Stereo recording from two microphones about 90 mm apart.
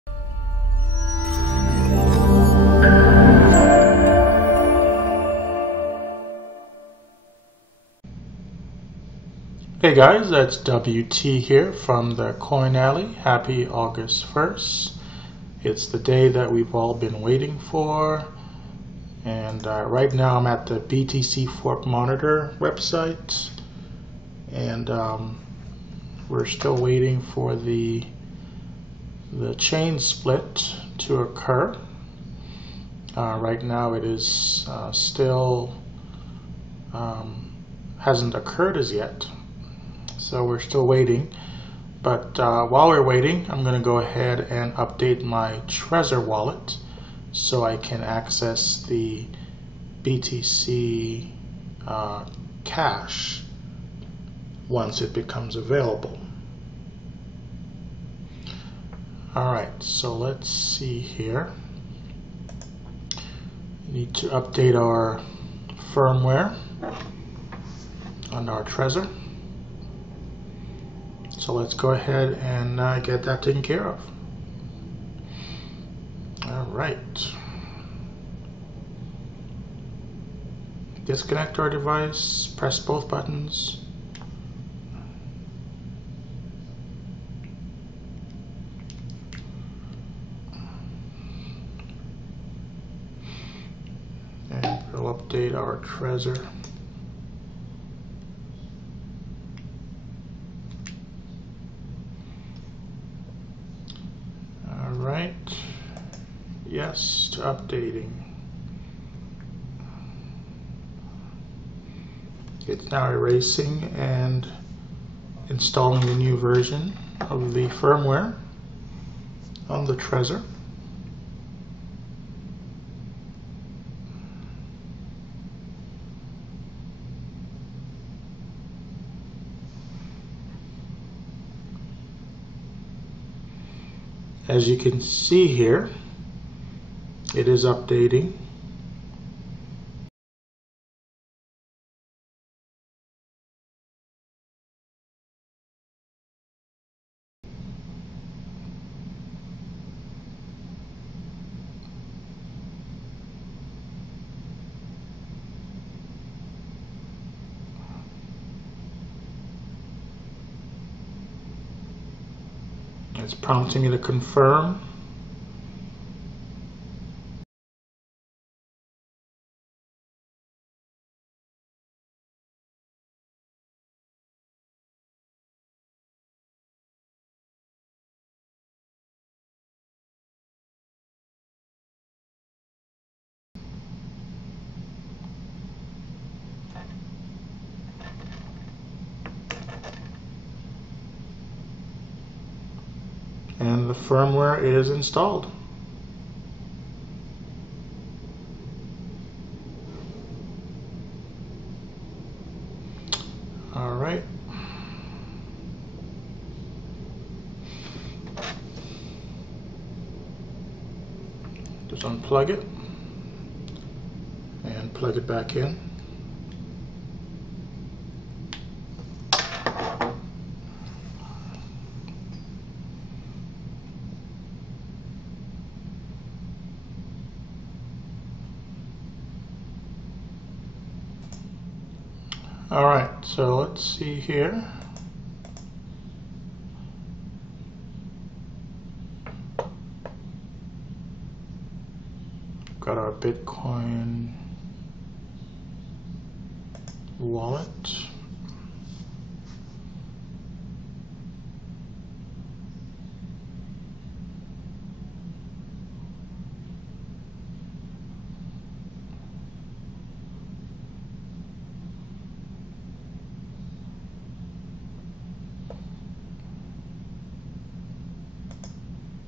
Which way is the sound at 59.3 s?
15° right (ahead or behind).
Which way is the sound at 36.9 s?
15° right (ahead or behind).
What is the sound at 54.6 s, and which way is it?
Speech, 5° right (ahead or behind).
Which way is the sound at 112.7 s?
20° right (ahead or behind).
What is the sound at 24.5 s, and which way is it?
Speech, 10° right (ahead or behind).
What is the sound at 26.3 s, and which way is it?
Speech, 20° right (ahead or behind).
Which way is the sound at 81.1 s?
15° right (ahead or behind).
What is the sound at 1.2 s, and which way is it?
Music, centre (ahead or behind).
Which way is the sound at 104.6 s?
15° right (ahead or behind).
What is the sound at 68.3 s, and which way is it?
Speech, 15° right (ahead or behind).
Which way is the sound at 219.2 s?
15° right (ahead or behind).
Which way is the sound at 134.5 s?
15° right (ahead or behind).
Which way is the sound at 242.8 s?
15° right (ahead or behind).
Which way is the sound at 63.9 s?
15° right (ahead or behind).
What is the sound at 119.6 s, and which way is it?
Speech, 5° right (ahead or behind).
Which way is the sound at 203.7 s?
15° right (ahead or behind).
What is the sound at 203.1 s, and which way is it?
Tick-tock, 15° right (ahead or behind).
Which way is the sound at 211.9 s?
15° right (ahead or behind).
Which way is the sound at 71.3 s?
15° right (ahead or behind).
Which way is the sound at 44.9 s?
15° right (ahead or behind).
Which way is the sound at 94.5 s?
15° right (ahead or behind).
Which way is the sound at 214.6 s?
15° right (ahead or behind).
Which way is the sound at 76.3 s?
15° right (ahead or behind).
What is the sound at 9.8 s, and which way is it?
Speech, 15° right (ahead or behind).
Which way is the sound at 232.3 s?
15° right (ahead or behind).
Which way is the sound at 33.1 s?
15° right (ahead or behind).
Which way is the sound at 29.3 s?
15° right (ahead or behind).